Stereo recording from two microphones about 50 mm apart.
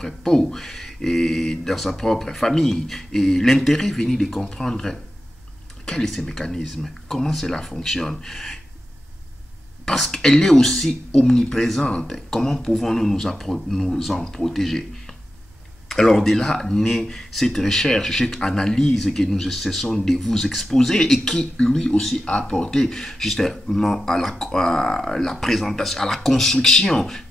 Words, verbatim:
peau, et dans sa propre famille. Et l'intérêt est venu de comprendre quel est ce mécanisme, comment cela fonctionne. Parce qu'elle est aussi omniprésente. Comment pouvons-nous nous, nous en protéger? Alors de là naît cette recherche, cette analyse que nous cessons de vous exposer et qui lui aussi a apporté justement à la, à la présentation, à la construction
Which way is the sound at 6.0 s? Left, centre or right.
Centre.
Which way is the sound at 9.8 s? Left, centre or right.
Centre.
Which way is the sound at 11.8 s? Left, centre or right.
Centre.